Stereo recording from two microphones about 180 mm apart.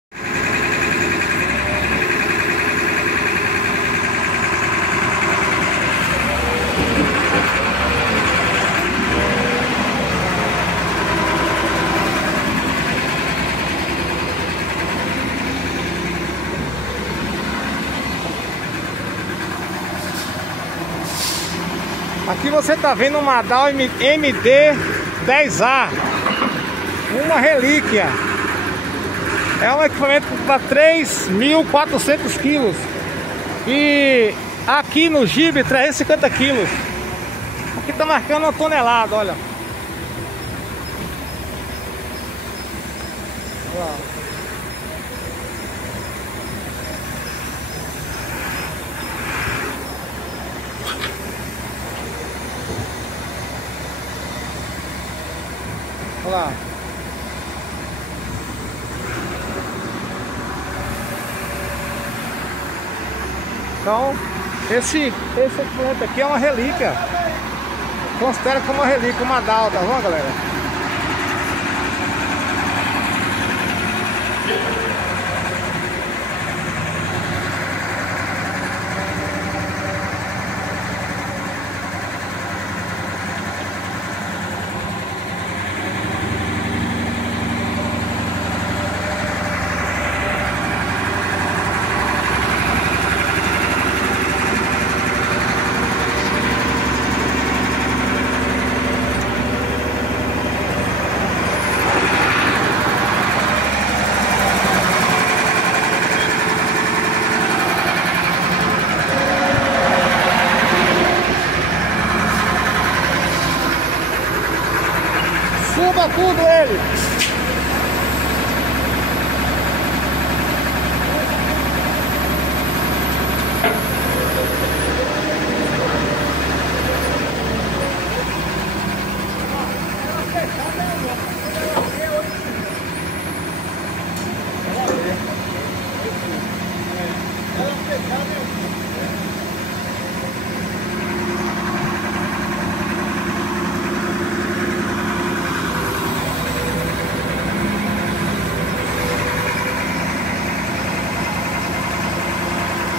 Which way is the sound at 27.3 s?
5° left (ahead or behind).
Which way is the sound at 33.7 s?
Centre (ahead or behind).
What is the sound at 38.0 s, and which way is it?
Speech, centre (ahead or behind).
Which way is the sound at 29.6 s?
15° left (ahead or behind).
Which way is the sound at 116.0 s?
15° right (ahead or behind).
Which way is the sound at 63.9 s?
5° right (ahead or behind).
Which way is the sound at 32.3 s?
10° right (ahead or behind).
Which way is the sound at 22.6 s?
15° right (ahead or behind).